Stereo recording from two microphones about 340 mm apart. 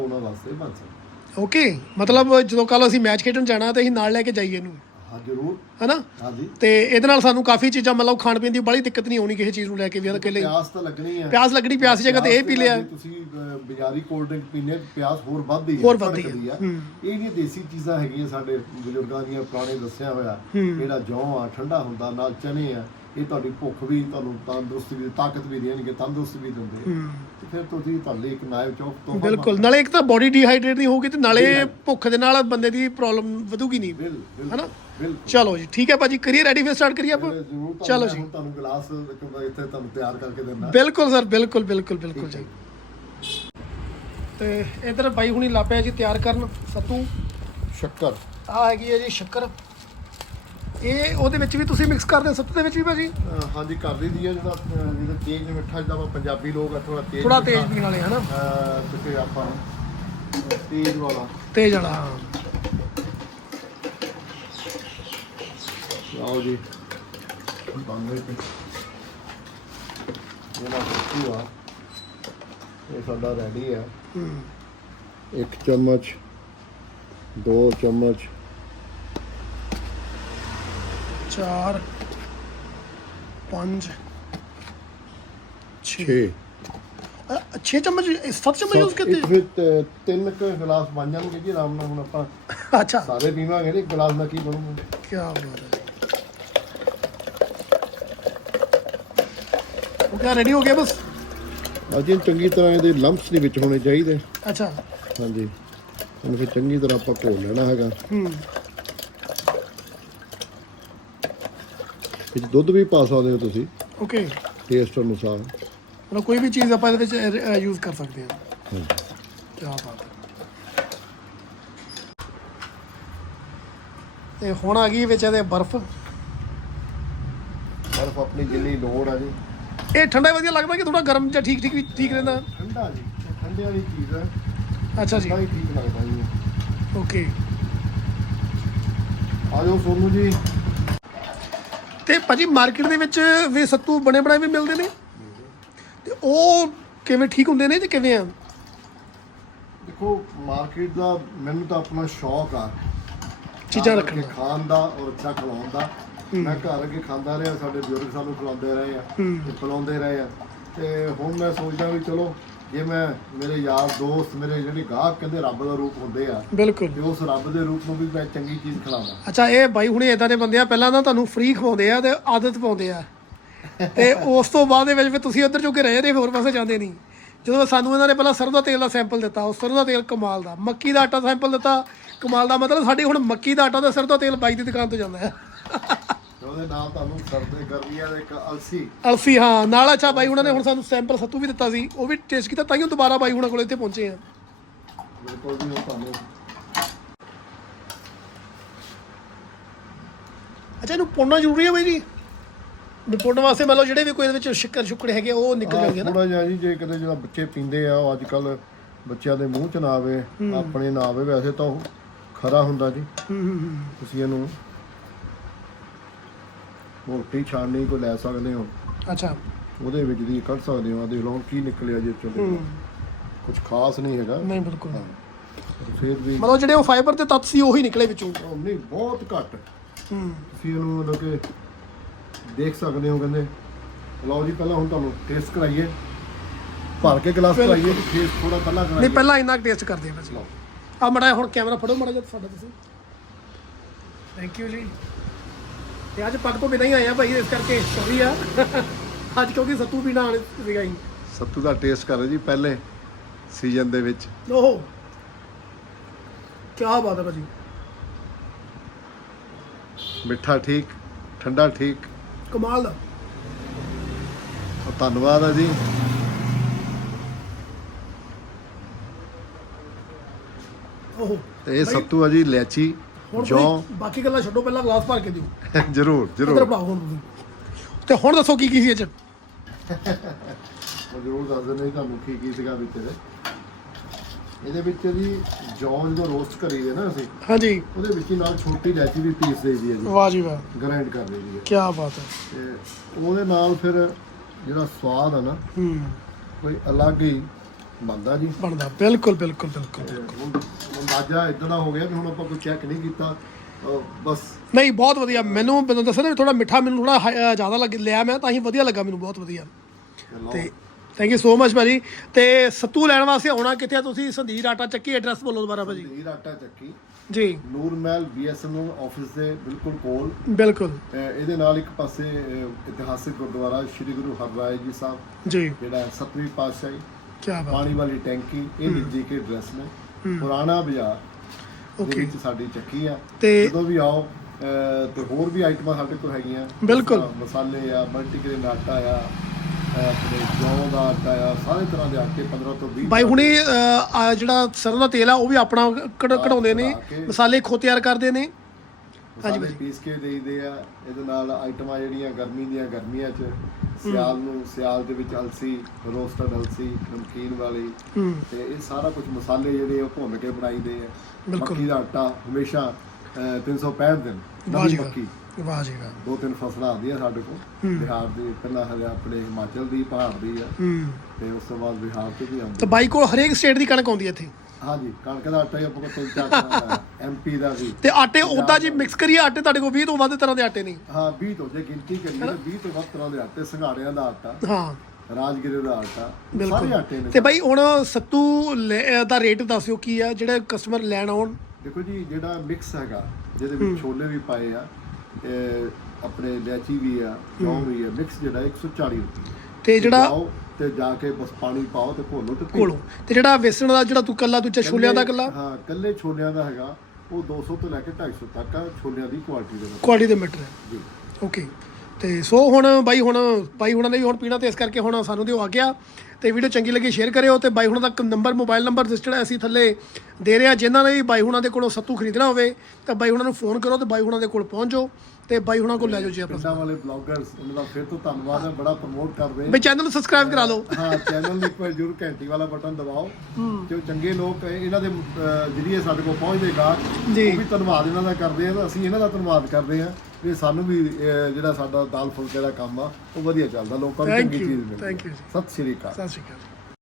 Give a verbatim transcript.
ਉਹਨਾਂ ਵਾਸਤੇ ਬਣ ਸਕਦਾ। ਓਕੇ, ਮਤਲਬ ਜਦੋਂ ਕੱਲ ਅਸੀਂ ਮੈਚ ਖੇਡਣ ਜਾਣਾ ਤੇ ਅਸੀਂ ਨਾਲ ਲੈ ਕੇ ਜਾਈਏ ਇਹਨੂੰ। ਹਾਂ ਜ਼ਰੂਰ, ਹੈ ਨਾ। ਹਾਂਜੀ, ਤੇ ਇਹਦੇ ਨਾਲ ਸਾਨੂੰ ਕਾਫੀ ਚੀਜ਼ਾਂ ਮਤਲਬ ਖਾਣ ਪੀਣ ਦੀ ਬੜੀ ਦਿੱਕਤ ਨਹੀਂ ਆਉਣੀ ਕਿਸੇ ਚੀਜ਼ ਨੂੰ ਲੈ ਕੇ ਵੀ। ਅਕੇਲੇ ਪਿਆਸ ਤਾਂ ਲੱਗਣੀ ਹੈ, ਪਿਆਸ ਲੱਗਣੀ, ਪਿਆਸ ਦੀ ਜਗ੍ਹਾ ਤੇ ਇਹ ਪੀ ਲਿਆ। ਤੁਸੀਂ ਬਾਜ਼ਾਰੀ ਕੋਲਡ ਡਰਿੰਕ ਪੀਨੇ ਪਿਆਸ ਹੋਰ ਵੱਧਦੀ ਹੈ, ਹੋਰ ਵੱਧਦੀ ਹੈ। ਇਹ ਨਹੀਂ ਦੇਸੀ ਚੀਜ਼ਾਂ ਹੈਗੀਆਂ ਸਾਡੇ ਬਜ਼ੁਰਗਾਂ ਦੀਆਂ ਪੁਰਾਣੇ ਦੱਸਿਆ ਹੋਇਆ, ਜਿਹੜਾ ਜੌਂ ਆ ਠੰਡਾ ਹੁੰਦਾ, ਨਾਲ ਚਨੇ ਆ, ਇਹ ਤੁਹਾਡੀ ਭੁੱਖ ਵੀ ਤੁਹਾਨੂੰ ਤੰਦਰੁਸਤ ਵੀ, ਤਾਕਤ ਵੀ ਦੇਣਗੇ, ਤੰਦਰੁਸਤ ਵੀ ਦਿੰਦੇ। ਤੇ ਫਿਰ ਤੁਸੀਂ ਤੁਹਾਡੇ ਇੱਕ ਨਾਇਬ ਚੌਕ ਤੋਂ ਬਿਲਕੁਲ, ਨਾਲੇ ਇੱਕ ਤਾਂ ਬੋਡੀ ਡੀਹਾਈਡਰੇਟ ਨਹੀਂ ਹੋਊਗੀ ਤੇ ਨਾਲੇ ਭੁੱਖ ਦੇ ਨਾਲ ਬੰਦੇ ਦੀ ਪ੍ਰੋਬਲਮ ਵਧੂਗੀ ਨਹੀਂ, ਹੈ ਨਾ। ਚਲੋ ਜੀ ਠੀਕ ਹੈ ਭਾਜੀ, ਕਰੀਏ ਰੈਡੀ, ਫਿਰ ਸਟਾਰਟ ਕਰੀਏ ਆਪਾਂ। ਚਲੋ ਜੀ, ਤੁਹਾਨੂੰ ਗਲਾਸ ਇੱਥੇ ਤੁਹਾਨੂੰ ਤਿਆਰ ਕਰਕੇ ਦੇਣਾ। ਬਿਲਕੁਲ ਸਰ, ਬਿਲਕੁਲ ਬਿਲਕੁਲ ਬਿਲਕੁਲ ਜੀ। ਤੇ ਇਧਰ ਬਾਈ ਹੁਣੀ ਲਾਪਿਆ ਜੀ ਤਿਆਰ ਕਰਨ ਸੱਤੂ ਸ਼ੱਕਰ। ਆਹ ਹੈਗੀ ਹੈ ਜੀ ਸ਼ੱਕਰ, ਇਹ ਉਹਦੇ ਵਿੱਚ ਵੀ ਤੁਸੀਂ ਮਿਕਸ ਕਰਦੇ ਹੋ ਸੱਤੂ ਦੇ ਵਿੱਚ ਵੀ ਭਾਜੀ? ਹਾਂਜੀ ਕਰ ਦਈਦੀ ਹੈ, ਜਿਹੜਾ ਜਿਹੜਾ ਤੇਜ਼ ਮਿੱਠਾ, ਜਿੱਦਾਂ ਪੰਜਾਬੀ ਲੋਕ ਆ ਥੋੜਾ ਤੇਜ਼, ਥੋੜਾ ਤੇਜ਼ ਪੀਣ ਵਾਲੇ, ਹੈ ਨਾ। ਤੇ ਫਿਰ ਆਪਾਂ ਤੇਜ਼ ਵਾਲਾ, ਤੇਜ਼ ਵਾਲਾ। ਹਾਂ ਆਓ ਜੀ, ਬੰਦ ਹੋਈ ਤੇ ਇਹਨਾਂ ਸੱਤੂ ਆ, ਇਹ ਸਾਡਾ ਰੈਡੀ ਹੈ। ਇੱਕ ਚਮਚ, ਦੋ ਚਮਚ, ਚਾਰ, ਪੰਜ, ਛੇ ਛੇ ਚਮਚ, ਸੱਤ ਚਮਚ ਯੂਜ਼ ਕਰਦੇ। ਫਿਰ ਤਿੰਨ ਕੁ ਗਲਾਸ ਬਣ ਜਾਣਗੇ ਜੀ ਆਰਾਮ ਨਾਲ। ਹੁਣ ਆਪਾਂ ਅੱਛਾ ਸਾਰੇ ਪੀਵਾਂਗੇ, ਇੱਕ ਗਲਾਸ ਨਾਲ ਕੀ ਬਣੂਗਾ। ਕੀ ਬਾਤ ਹੈ, ਉਹ ਕਿਆ ਰੈਡੀ ਹੋ ਗਿਆ ਬਸ। ਅਜੇ ਚੰਗੀ ਤਰ੍ਹਾਂ ਇਹਦੇ ਲੰਪਸ ਨਹੀਂ ਵਿੱਚ ਹੋਣੇ ਚਾਹੀਦੇ। ਅੱਛਾ ਹਾਂਜੀ, ਹੁਣ ਫਿਰ ਚੰਗੀ ਤਰ੍ਹਾਂ ਆਪਾਂ ਘੋਲ ਲੈਣਾ ਹੈਗਾ। ਹੂੰ, ਵਿੱਚ ਦੁੱਧ ਵੀ ਪਾ ਸਕਦੇ ਹੋ ਤੁਸੀਂ। ਓਕੇ, ਟੇਸਟ ਅਨੁਸਾਰ, ਮਤਲਬ ਕੋਈ ਵੀ ਚੀਜ਼ ਆਪਾਂ ਇਹਦੇ ਵਿੱਚ ਯੂਜ਼ ਕਰ ਸਕਦੇ ਹਾਂ। ਹਾਂਜੀ, ਕੀ ਬਾਤ ਹੈ। ਤੇ ਹੁਣ ਆ ਗਈ ਵਿੱਚ ਇਹਦੇ ਬਰਫ਼। ਬਰਫ਼ ਆਪਣੀ ਜਿੰਨੀ ਲੋੜ ਆ ਜੀ। ਇਹ ਠੰਡਾ ਵਧੀਆ ਲੱਗਦਾ ਕਿ ਥੋੜਾ ਗਰਮ ਜਾਂ ਠੀਕ ਠੀਕ ਠੀਕ ਰਹਿੰਦਾ? ਠੰਡਾ ਜੀ, ਠੰਡੇ ਵਾਲੀ ਚੀਜ਼ ਹੈ। ਅੱਛਾ ਜੀ, ਠੀਕ ਲੱਗਦਾ ਜੀ। ਓਕੇ, ਆ ਜਾਓ ਸੋਨੂ ਜੀ। ਤੇ ਭਾਜੀ ਮਾਰਕੀਟ ਦੇ ਵਿੱਚ ਵੀ ਸੱਤੂ ਬਣੇ ਬਣਾਏ ਵੀ ਮਿਲਦੇ ਨੇ, ਤੇ ਉਹ ਕਿਵੇਂ ਠੀਕ ਹੁੰਦੇ ਨੇ ਤੇ ਕਿਵੇਂ ਆ? ਦੇਖੋ ਮਾਰਕੀਟ ਦਾ, ਮੈਨੂੰ ਤਾਂ ਆਪਣਾ ਸ਼ੌਕ ਆ ਚੀਜ਼ਾਂ ਰੱਖਣ ਖਾਣ ਦਾ ਔਰ ਅੱਛਾ ਖਿਲਾਉਣ ਦਾ। ਮੈਂ ਘਰ ਅੱਗੇ ਖਾਂਦਾ ਰਿਹਾ, ਸਾਡੇ ਬਜ਼ੁਰਗ ਸਾਨੂੰ ਖਿਲਾਉਂਦੇ ਰਹੇ ਆ ਤੇ ਖਿਲਾਉਂਦੇ ਰਹੇ ਆ। ਤੇ ਹੁਣ ਮੈਂ ਸੋਚਦਾ ਵੀ ਚਲੋ ਜੇ ਮੈਂ, ਮੇਰੇ ਯਾਰ ਦੋਸਤ, ਮੇਰੇ ਜਿਹੜੇ ਗਾਹਕ ਕਹਿੰਦੇ ਰੱਬ ਦਾ ਰੂਪ ਹੁੰਦੇ ਆ, ਬਿਲਕੁਲ, ਤੇ ਉਸ ਰੱਬ ਦੇ ਰੂਪ ਨੂੰ ਵੀ ਮੈਂ ਚੰਗੀ ਚੀਜ਼ ਖਿਲਾਵਾਂ। ਅੱਛਾ, ਇਹ ਬਾਈ ਹੁਣੇ ਏਦਾਂ ਦੇ ਬੰਦੇ ਆ, ਪਹਿਲਾਂ ਤਾਂ ਤੁਹਾਨੂੰ ਫ੍ਰੀ ਖਵਾਉਂਦੇ ਆ ਤੇ ਆਦਤ ਪਾਉਂਦੇ ਆ, ਤੇ ਉਸ ਤੋਂ ਬਾਅਦ ਦੇ ਵਿੱਚ ਫਿਰ ਤੁਸੀਂ ਉੱਧਰ ਜੋ ਕਿ ਰਹੇ ਨੇ, ਹੋਰ ਪਾਸੇ ਜਾਂਦੇ ਨਹੀਂ। ਜਦੋਂ ਸਾਨੂੰ ਇਹਨਾਂ ਨੇ ਪਹਿਲਾਂ ਸਰੋਂ ਦਾ ਤੇਲ ਦਾ ਸੈਂਪਲ ਦਿੱਤਾ, ਉਹ ਸਰੋਂ ਦਾ ਤੇਲ ਕਮਾਲ ਦਾ, ਮੱਕੀ ਦਾ ਆਟਾ ਸੈਂਪਲ ਦਿੱਤਾ ਕਮਾਲ ਦਾ। ਮਤਲਬ ਸਾਡੀ ਹੁਣ ਮੱਕੀ ਦਾ ਆਟਾ ਤੇ ਸਰੋਂ ਦਾ ਤੇਲ ਬਾਈ ਦੀ ਦੁਕਾਨ ਤੋਂ ਜਾਂਦਾ ਹੈ। ਉਹਦੇ ਨਾਲ ਤੁਹਾਨੂੰ ਸਰਦੇ ਗਰਮੀਆਂ ਦੇ ਇੱਕ ਅਲਸੀ ਅਲਸੀ ਹਾਂ ਨਾਲ। ਅੱਛਾ ਬਾਈ ਉਹਨਾਂ ਨੇ ਹੁਣ ਸਾਨੂੰ ਸੈਂਪਲ ਸੱਤੂ ਵੀ ਦਿੱਤਾ ਸੀ, ਉਹ ਵੀ ਟੇਸਟ ਕੀਤਾ, ਤਾਂ ਹੀ ਦੁਬਾਰਾ ਬਾਈ ਹੁਣਾਂ ਕੋਲ ਇੱਥੇ ਪਹੁੰਚੇ ਆ। ਬਿਲਕੁਲ ਜੀ, ਤੁਹਾਨੂੰ ਅੱਛਾ ਇਹਨੂੰ ਪੁੰਨਾ ਜ਼ਰੂਰੀ ਹੈ ਬਾਈ ਜੀ? ਪੁੰਨ ਵਾਸਤੇ ਮਤਲਬ ਜਿਹੜੇ ਵੀ ਕੋਈ ਇਹਦੇ ਵਿੱਚ ਸ਼ੱਕਰ ਸ਼ੁੱਕਰ ਹੈਗੇ ਉਹ ਨਿਕਲ ਜਾਣਗੇ ਨਾ ਥੋੜਾ ਜਿਹਾ ਜੀ। ਜੇ ਕਿਤੇ ਜਿਹੜਾ ਬੱਚੇ ਪੀਂਦੇ ਆ, ਉਹ ਅੱਜ ਕੱਲ੍ਹ ਬੱਚਿਆਂ ਦੇ ਮੂੰਹ 'ਚ ਨਾ ਆਵੇ, ਆਪਣੇ ਨਾ ਆਵੇ, ਵੈਸੇ ਤਾਂ ਉਹ ਖਰਾ ਹੁੰਦਾ ਜੀ। ਤੁਸੀਂ ਇਹਨੂੰ ਮੋਟੀ ਛਾਣਨੀ ਕੋਈ ਲੈ ਸਕਦੇ ਹੋ। ਅੱਛਾ, ਉਹਦੇ ਵਿੱਚ ਦੀ ਕੱਢ ਸਕਦੇ ਹੋ। ਦੇਖ ਲਓ ਕੀ ਨਿਕਲਿਆ ਜੀ, ਚਲੋ ਕੁਝ ਖਾਸ ਨਹੀਂ ਹੈਗਾ। ਨਹੀਂ ਬਿਲਕੁਲ, ਫਿਰ ਵੀ ਮਤਲਬ ਜਿਹੜੇ ਉਹ ਫਾਈਬਰ ਤੇ ਤੱਤ ਸੀ ਉਹੀ ਨਿਕਲੇ ਵਿੱਚੋਂ। ਨਹੀਂ ਬਹੁਤ ਘੱਟ। ਤੁਸੀਂ ਇਹਨੂੰ ਮਤਲਬ ਕਿ ਦੇਖ ਸਕਦੇ ਹੋ। ਕਹਿੰਦੇ ਲਓ ਜੀ, ਪਹਿਲਾਂ ਹੁਣ ਤੁਹਾਨੂੰ ਟੇਸਟ ਕਰਾਈਏ, ਭਰ ਕੇ ਗਲਾਸ ਕਰਾਈਏ, ਟੇਸਟ ਥੋੜਾ ਪਹਿਲਾਂ ਕਰਾਈਏ। ਨਹੀਂ ਪਹਿਲਾਂ ਇੰਨਾ ਟੇਸਟ ਕਰਦੇ ਆ ਬਸ। ਲਓ ਆ ਮੜਾ ਹੁਣ ਕੈਮਰਾ ਫੜੋ ਮੜਾ ਜਿਹਾ ਸਾਡਾ ਤੁਸੀਂ। ਥੈਂਕ ਯੂ ਜੀ। ਤੇ ਅੱਜ ਪੱਗ ਤੋਂ ਬਿਨਾਂ ਹੀ ਆਏ ਆ ਭਾਈ, ਇਸ ਕਰਕੇ ਸੌਰੀ ਆ ਅੱਜ, ਕਿਉਂਕਿ ਸੱਤੂ ਪੀਣਾ ਆਣੇ ਸੀਗਾ ਜੀ। ਸੱਤੂ ਦਾ ਟੇਸਟ ਕਰੋ ਜੀ ਪਹਿਲੇ ਸੀਜ਼ਨ ਦੇ ਵਿੱਚ। ਓਹੋ ਕੀ ਬਾਤ ਹੈ ਭਾਜੀ, ਮਿੱਠਾ ਠੀਕ, ਠੰਡਾ ਠੀਕ, ਕਮਾਲ ਦਾ। ਧੰਨਵਾਦ ਆ ਜੀ। ਓਹੋ ਤੇ ਇਹ ਸੱਤੂ ਆ ਜੀ, ਇਲਾਇਚੀ, ਜੌਂ, ਬਾਕੀ ਗੱਲਾਂ ਛੱਡੋ, ਪਹਿਲਾਂ ਗਲਾਸ ਭਰ ਕੇ ਦਿਓ। ਜ਼ਰੂਰ ਜ਼ਰੂਰ ਹੁਣ ਤੁਸੀਂ। ਤੇ ਹੁਣ ਦੱਸੋ ਕੀ ਕੀ ਸੀ ਇਹ 'ਚ? ਮੈਂ ਜ਼ਰੂਰ ਦੱਸ ਦਿੰਦਾ ਜੀ ਤੁਹਾਨੂੰ ਕੀ ਕੀ ਸੀਗਾ ਵਿੱਚ ਇਹਦੇ। ਇਹਦੇ ਵਿੱਚ ਜੀ ਜੌਂ ਜਦੋਂ ਰੋਸਟ ਕਰੀ ਦੇ ਨਾ ਅਸੀਂ, ਹਾਂਜੀ, ਉਹਦੇ ਵਿੱਚ ਹੀ ਨਾਲ ਛੋਟੀ ਇਲਾਇਚੀ ਵੀ ਪੀਸ ਦੇ ਦੀ ਹੈ ਜੀ। ਵਾਹ ਜੀ ਵਾਹ, ਗ੍ਰਾਈਂਡ ਕਰ ਲਈ ਦੀ ਹੈ। ਕੀ ਬਾਤ ਹੈ। ਤੇ ਉਹਦੇ ਨਾਲ ਫਿਰ ਜਿਹੜਾ ਸਵਾਦ ਆ ਨਾ, ਹੂੰ, ਕੋਈ ਅਲੱਗ ਹੀ ਬਣਦਾ ਜੀ, ਬਣਦਾ। ਬਿਲਕੁਲ ਬਿਲਕੁਲ ਬਿਲਕੁਲ। ਹੁਣ ਅੰਦਾਜ਼ਾ ਇੱਦਾਂ ਦਾ ਹੋ ਗਿਆ ਵੀ ਹੁਣ ਆਪਾਂ ਕੋਈ ਚੈੱਕ ਨਹੀਂ ਕੀਤਾ ਬਸ। ਨਹੀਂ ਬਹੁਤ ਵਧੀਆ। ਮੈਨੂੰ ਮੈਨੂੰ ਦੱਸਿਆ ਨਾ ਥੋੜਾ ਮਿੱਠਾ ਮੈਨੂੰ ਥੋੜਾ ਜ਼ਿਆਦਾ ਲੱਗ ਲਿਆ ਮੈਂ, ਤਾਂ ਹੀ ਵਧੀਆ ਲੱਗਾ ਮੈਨੂੰ, ਬਹੁਤ ਵਧੀਆ। ਤੇ ਥੈਂਕ ਯੂ ਸੋ ਮਚ ਭਾਜੀ। ਤੇ ਸੱਤੂ ਲੈਣ ਵਾਸਤੇ ਆਉਣਾ ਕਿੱਥੇ ਆ ਤੁਸੀਂ? ਸੰਧੀਰ ਆਟਾ ਚੱਕੀ, ਐਡਰੈਸ ਬੋਲੋ ਦੁਬਾਰਾ ਭਾਜੀ। ਸੰਧੀਰ ਆਟਾ ਚੱਕੀ ਜੀ, ਨੂਰ ਮਹਿਲ B S N L office ਦੇ ਬਿਲਕੁਲ ਕੋਲ। ਬਿਲਕੁਲ। ਇਹਦੇ ਨਾਲ ਇੱਕ ਪਾਸੇ ਇਤਿਹਾਸਿਕ ਗੁਰਦੁਆਰਾ ਸ਼੍ਰੀ ਗੁਰੂ ਹਰਰਾਏ ਜੀ ਸਾਹਿਬ ਜੀ, ਜਿਹੜਾ ਸੱਤਵੀਂ ਪਾਤਸ਼ਾਹੀ, ਕਿਆ ਬਾਤ, ਪਾਣੀ ਵਾਲੀ ਟੈਂਕੀ, ਇਹ ਨਜ਼ਦੀਕ ਐਡਰੈਸ ਨੇ। ਪੁਰਾਣਾ ਬਾਜ਼ਾਰ ਦੇ ਵਿੱਚ ਸਾਡੀ ਚੱਕੀ ਆ। ਤੇ ਜਦੋਂ ਵੀ ਆਓ ਤੇ ਹੋਰ ਵੀ ਆਈਟਮਾਂ ਸਾਡੇ ਕੋਲ ਹੈਗੀਆਂ। ਬਿਲਕੁਲ। ਮਸਾਲੇ ਆ, ਮਲਟੀਗ੍ਰੇਨ ਆਟਾ ਆ, ਆਪਣੇ ਜੌਂ ਦਾ ਆਟਾ ਆ, ਸਾਰੇ ਤਰ੍ਹਾਂ ਦੇ ਆਟੇ ਪੰਦਰਾਂ ਤੋਂ ਵੀਹ। ਬਾਈ ਹੁਣੇ ਜਿਹੜਾ ਸਰੋਂ ਦਾ ਤੇਲ ਆ ਉਹ ਵੀ ਆਪਣਾ ਕਢਾਉਂਦੇ ਨੇ, ਮਸਾਲੇ ਖੁਦ ਤਿਆਰ ਕਰਦੇ ਨੇ। ਹਾਂਜੀ ਭਾਈ, ਪੀਸ ਕੇ ਦੇਈਦੇ ਆ। ਇਹਦੇ ਨਾਲ ਆਈਟਮਾਂ ਜਿਹੜੀਆਂ ਗਰਮੀ ਦੀਆਂ ਗਰਮੀਆਂ 'ਚ, ਸਿਆਲ ਨੂੰ ਸਿਆਲ ਦੇ ਵਿੱਚ ਅਲਸੀ, ਰੋਸਟਡ ਅਲਸੀ, ਨਮਕੀਨ ਵਾਲੀ, ਤੇ ਇਹ ਸਾਰਾ ਕੁਝ ਮਸਾਲੇ ਜਿਹੜੇ ਉਹ ਭੁੰਨ ਕੇ ਬਣਾਈ ਦੇ ਆ। ਮੱਕੀ ਦਾ ਆਟਾ ਹਮੇਸ਼ਾ ਤਿੰਨ ਸੌ ਪੈਂਹਠ ਦਿਨ ਮੱਕੀ। ਵਾਹ ਜੀ ਵਾਹ। ਦੋ ਤਿੰਨ ਫਸਲਾਂ ਆਉਂਦੀਆਂ ਸਾਡੇ ਕੋਲ, ਬਿਹਾਰ ਦੀ, ਪਹਿਲਾਂ ਹਲੇ ਆਪਣੇ ਹਿਮਾਚਲ ਦੀ, ਪਹਾੜ ਦੀ ਆ, ਤੇ ਉਸ ਤੋਂ ਬਾਅਦ ਬਿਹਾਰ ਤੋਂ ਵੀ ਆਉਂਦੀ। ਤੇ ਬਾਈ ਕੋਲ ਹਰੇਕ ਸਟੇਟ ਦੀ ਕਣਕ ਆਉਂਦੀ ਹੈ ਇੱਥੇ? ਹਾਂਜੀ, ਕਣਕ ਦਾ ਆਟਾ ਹੀ ਆਪਾਂ ਕੋਲ ਤਿੰਨ ਚਾਰ ਤਰ੍ਹਾਂ ਦਾ, ਐਮ ਪੀ ਦਾ ਵੀ। ਤੇ ਆਟੇ ਉੱਦਾਂ ਜੀ ਮਿਕਸ ਕਰੀਏ ਆਟੇ ਤੁਹਾਡੇ ਕੋਲ ਵੀਹ ਤੋਂ ਵੱਧ ਤਰ੍ਹਾਂ ਦੇ ਆਟੇ ਨਹੀਂ? ਹਾਂ, ਵੀਹ ਤੋਂ ਜੇ ਗਿਣਤੀ ਕਰੀਏ ਤਾਂ ਵੀਹ ਤੋਂ ਵੱਧ ਤਰ੍ਹਾਂ ਦੇ ਆਟੇ। ਸੰਘਾੜਿਆਂ ਦਾ ਆਟਾ, ਹਾਂ, ਰਾਜਗੀਰੇ ਦਾ ਆਟਾ, ਸਾਰੇ ਆਟੇ ਨੇ। ਤੇ ਬਾਈ ਹੁਣ ਸੱਤੂ ਦਾ ਰੇਟ ਦੱਸਿਓ ਕੀ ਆ, ਜਿਹੜੇ ਕਸਟਮਰ ਲੈਣ ਆਉਣ? ਦੇਖੋ ਜੀ, ਜਿਹੜਾ ਮਿਕਸ ਹੈਗਾ, ਜਿਹਦੇ ਵਿੱਚ ਛੋਲੇ ਵੀ ਪਾਏ ਆ, ਆਪਣੇ ਇਲਾਇਚੀ ਵੀ ਆ, ਜੌਂ ਵੀ ਆ, ਮਿਕਸ ਜਿਹੜਾ ਇੱਕ ਸੌ ਚਾਲੀ ਰੁਪਏ। ਤੇ ਜਿਹੜਾ ਤੇ ਜਾ ਕੇ ਬਸ ਪਾਣੀ ਪਾਓ ਤੇ ਘੋਲੋ ਤੇ ਘੋਲੋ। ਤੇ ਜਿਹੜਾ ਵੇਸਣ ਦਾ ਜਿਹੜਾ ਤੂੰ ਕੱਲਾ ਦੂਜਾ ਛੋਲਿਆਂ ਦਾ ਕੱਲਾ? ਹਾਂ, ਕੱਲੇ ਛੋਲਿਆਂ ਦਾ ਹੈਗਾ ਉਹ ਦੋ ਸੌ ਤੋਂ ਲੈ ਕੇ ਢਾਈ ਸੌ ਤੱਕ ਆ, ਛੋਲਿਆਂ ਦੀ ਕੁਆਲਿਟੀ ਦੇ ਕੁਆਲਿਟੀ ਦੇ ਮੀਟਰ ਹੈ ਜੀ। ਓਕੇ। ਤੇ ਸੋ ਹੁਣ ਬਾਈ ਹੁਣ ਬਾਈ ਹੁਣਾਂ ਨੇ ਵੀ ਹੁਣ ਪੀਣਾ, ਤੇ ਇਸ ਕਰਕੇ ਹੁਣ ਸਾਨੂੰ ਦਿਓ ਆ ਗਿਆ। ਤੇ ਵੀਡੀਓ ਚੰਗੀ ਲੱਗੀ ਸ਼ੇਅਰ ਕਰਿਓ। ਤੇ ਬਾਈ ਹੁਣਾਂ ਦਾ ਨੰਬਰ, ਮੋਬਾਈਲ ਨੰਬਰ ਰਜਿਸਟਰਡ ਅਸੀਂ ਥੱਲੇ ਦੇ ਰਹੇ ਹਾਂ। ਜਿਨ੍ਹਾਂ ਨੇ ਵੀ ਬਾਈ ਹੁਣਾਂ ਦੇ ਕੋਲੋਂ ਸੱਤੂ ਖਰੀਦਣਾ ਹੋਵੇ ਤਾਂ ਬਾਈ ਹੁਣਾਂ ਨੂੰ ਫੋਨ ਕਰੋ ਤੇ ਬਾਈ ਹੁਣਾਂ ਦੇ ਕੋਲ ਪਹੁੰਚ ਜਾਓ ਤੇ ਬਾਈ ਹੁਣਾਂ ਕੋਲ ਲੈ ਜਾਓ ਜੀ। ਆਪਣਾ ਵਾਲੇ ਬਲੌਗਰਸ, ਉਹਨਾਂ ਦਾ ਫਿਰ ਤੋਂ ਧੰਨਵਾਦ ਹੈ, ਬੜਾ ਪ੍ਰਮੋਟ ਕਰਦੇ ਬਈ। ਚੈਨਲ ਨੂੰ ਸਬਸਕ੍ਰਾਈਬ ਕਰਾ ਲਓ। ਹਾਂ, ਚੈਨਲ ਨੂੰ ਇੱਕ ਵਾਰ ਜ਼ਰੂਰ ਘੰਟੀ ਵਾਲਾ ਬਟਨ ਦਬਾਓ। ਜੋ ਚੰਗੇ ਲੋਕ ਇਹਨਾਂ ਦੇ ਜਰੀਏ ਸਾਡੇ ਕੋਲ ਪਹੁੰਚਦੇ ਗਾਹਕ, ਉਹ ਵੀ ਧੰਨਵਾਦ ਇਹਨਾਂ ਦਾ ਕਰਦੇ ਆ, ਅਸੀਂ ਇਹਨਾਂ ਦਾ ਧੰਨਵਾਦ ਕਰਦੇ ਹਾਂ ਵੀ ਸਾਨੂੰ ਵੀ ਜਿਹੜਾ ਸਾਡਾ ਦਾਲ ਫੁਲਕੇ ਦਾ ਕੰਮ ਆ ਉਹ ਵਧੀਆ ਚੱਲਦਾ, ਲੋਕਾਂ ਨੂੰ ਚੰਗੀ ਚੀਜ਼ ਮਿਲਦੀ। Thank you. ਸਤਿ ਸ਼੍ਰੀ ਅਕਾਲ। ਸਤਿ ਸ਼੍ਰੀ ਅਕਾਲ।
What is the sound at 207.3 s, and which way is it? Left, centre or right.
Speech, centre.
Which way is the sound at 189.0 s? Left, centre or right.
Centre.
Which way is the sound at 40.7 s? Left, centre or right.
Centre.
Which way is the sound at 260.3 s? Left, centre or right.
Centre.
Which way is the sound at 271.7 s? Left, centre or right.
Centre.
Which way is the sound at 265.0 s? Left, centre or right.
Centre.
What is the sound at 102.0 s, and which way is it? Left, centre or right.
Speech, right.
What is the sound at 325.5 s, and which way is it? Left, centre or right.
Speech, centre.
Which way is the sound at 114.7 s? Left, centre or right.
Right.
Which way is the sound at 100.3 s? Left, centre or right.
Centre.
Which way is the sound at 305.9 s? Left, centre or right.
Centre.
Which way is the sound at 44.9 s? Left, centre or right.
Centre.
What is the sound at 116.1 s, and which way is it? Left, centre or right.
Speech, centre.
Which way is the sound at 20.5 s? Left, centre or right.
Centre.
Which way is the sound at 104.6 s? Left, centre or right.
Centre.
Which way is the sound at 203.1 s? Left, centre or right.
Centre.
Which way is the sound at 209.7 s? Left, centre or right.
Centre.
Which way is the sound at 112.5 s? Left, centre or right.
Right.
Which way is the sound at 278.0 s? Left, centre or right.
Centre.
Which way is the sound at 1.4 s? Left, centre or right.
Centre.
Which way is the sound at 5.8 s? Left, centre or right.
Centre.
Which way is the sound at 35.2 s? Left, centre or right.
Centre.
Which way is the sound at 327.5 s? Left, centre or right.
Centre.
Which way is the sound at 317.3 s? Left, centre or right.
Centre.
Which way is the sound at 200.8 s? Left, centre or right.
Centre.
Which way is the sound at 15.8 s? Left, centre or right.
Centre.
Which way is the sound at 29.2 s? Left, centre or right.
Centre.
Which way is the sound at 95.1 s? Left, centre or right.
Centre.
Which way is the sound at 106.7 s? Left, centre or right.
Right.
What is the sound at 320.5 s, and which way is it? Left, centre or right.
Speech, centre.